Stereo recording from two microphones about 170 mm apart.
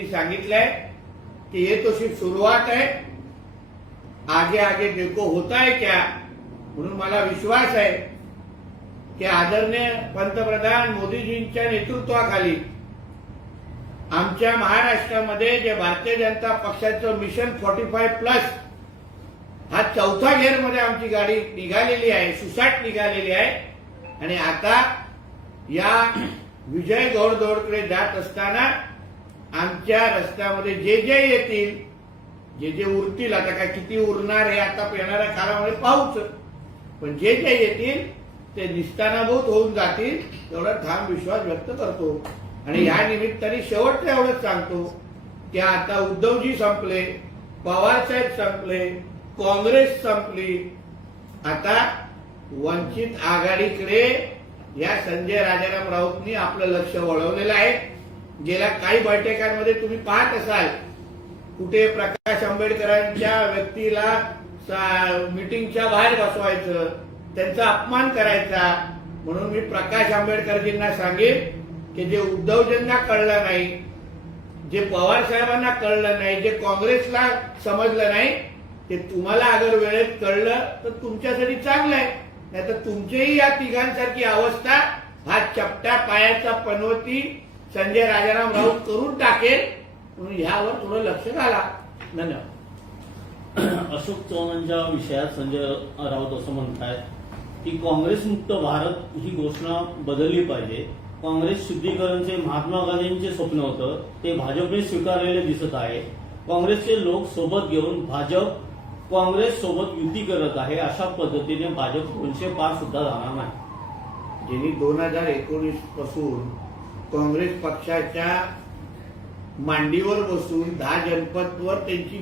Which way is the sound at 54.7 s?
Centre (ahead or behind).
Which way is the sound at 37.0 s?
Centre (ahead or behind).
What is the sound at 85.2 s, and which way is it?
Speech, centre (ahead or behind).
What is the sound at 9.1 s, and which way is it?
A man's voice, centre (ahead or behind).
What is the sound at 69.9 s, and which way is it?
A man's voice, centre (ahead or behind).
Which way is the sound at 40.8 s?
Centre (ahead or behind).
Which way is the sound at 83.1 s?
Centre (ahead or behind).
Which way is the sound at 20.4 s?
Centre (ahead or behind).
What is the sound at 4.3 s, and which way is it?
A man's voice, centre (ahead or behind).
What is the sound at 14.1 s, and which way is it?
A man's voice, centre (ahead or behind).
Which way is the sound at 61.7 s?
Centre (ahead or behind).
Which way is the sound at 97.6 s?
10° left (ahead or behind).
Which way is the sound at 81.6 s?
Centre (ahead or behind).